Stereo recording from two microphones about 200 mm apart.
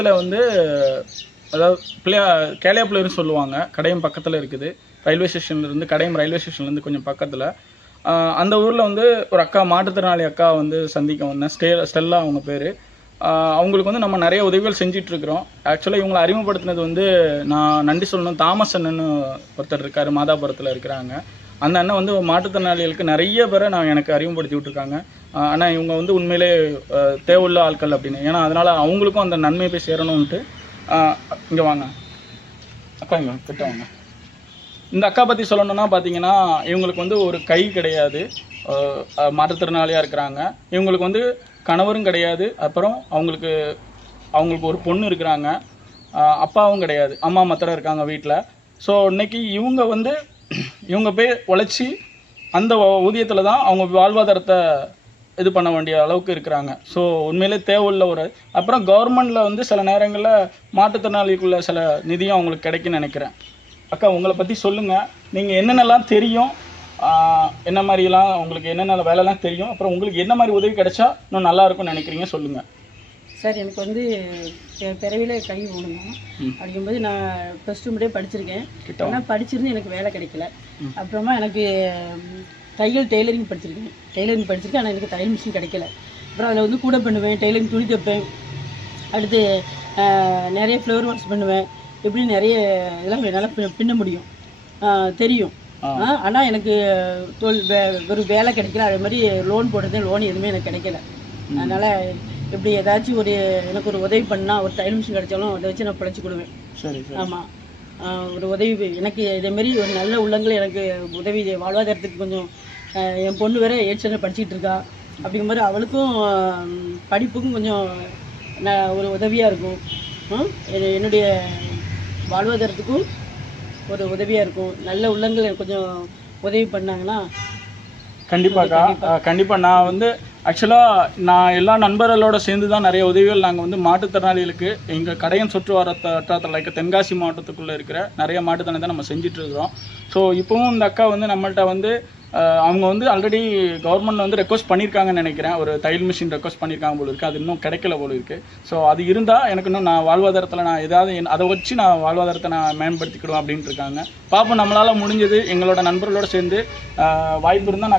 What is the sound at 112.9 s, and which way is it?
Speech, 20° right (ahead or behind).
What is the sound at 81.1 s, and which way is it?
Speech, 20° right (ahead or behind).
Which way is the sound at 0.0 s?
10° right (ahead or behind).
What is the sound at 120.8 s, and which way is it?
Speech, 25° right (ahead or behind).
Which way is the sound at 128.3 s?
5° left (ahead or behind).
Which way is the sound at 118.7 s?
25° right (ahead or behind).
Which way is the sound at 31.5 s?
15° right (ahead or behind).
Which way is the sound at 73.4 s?
20° right (ahead or behind).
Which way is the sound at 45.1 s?
Centre (ahead or behind).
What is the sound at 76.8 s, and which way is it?
Speech, 25° right (ahead or behind).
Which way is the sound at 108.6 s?
20° right (ahead or behind).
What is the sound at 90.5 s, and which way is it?
Speech, 25° right (ahead or behind).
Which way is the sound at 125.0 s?
20° right (ahead or behind).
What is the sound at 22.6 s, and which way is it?
A man's voice, 10° right (ahead or behind).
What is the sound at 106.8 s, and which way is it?
A man's voice, 10° left (ahead or behind).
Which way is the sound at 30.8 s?
15° right (ahead or behind).